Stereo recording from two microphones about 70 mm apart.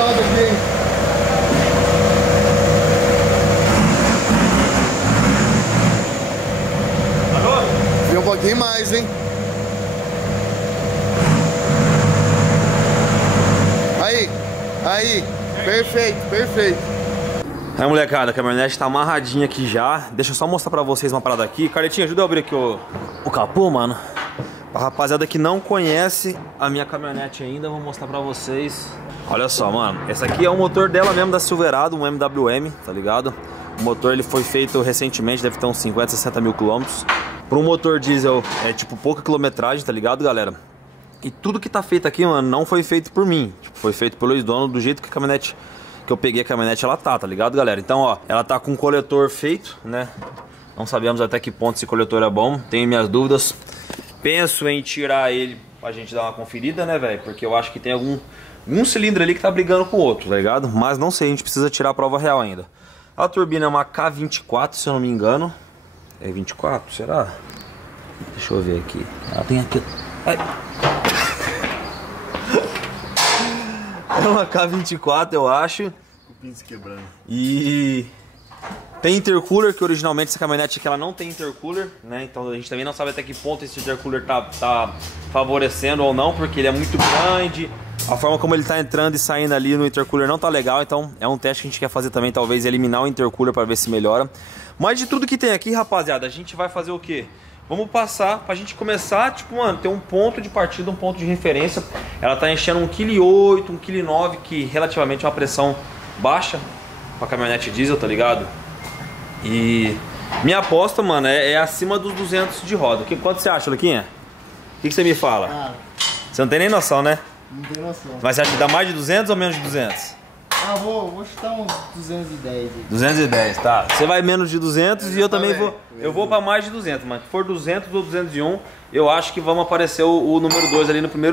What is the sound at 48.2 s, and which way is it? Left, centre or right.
A man's voice, right.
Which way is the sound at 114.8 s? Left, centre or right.
Centre.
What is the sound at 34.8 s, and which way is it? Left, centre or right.
Speech, right.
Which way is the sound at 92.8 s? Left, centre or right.
Left.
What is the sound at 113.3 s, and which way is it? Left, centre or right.
Speech, left.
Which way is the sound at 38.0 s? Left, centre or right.
Right.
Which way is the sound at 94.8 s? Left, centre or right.
Right.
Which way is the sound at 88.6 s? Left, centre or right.
Right.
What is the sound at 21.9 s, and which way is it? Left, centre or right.
Speech, right.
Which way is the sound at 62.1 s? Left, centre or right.
Right.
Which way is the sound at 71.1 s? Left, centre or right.
Centre.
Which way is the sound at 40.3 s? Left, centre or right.
Left.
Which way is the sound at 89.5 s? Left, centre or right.
Right.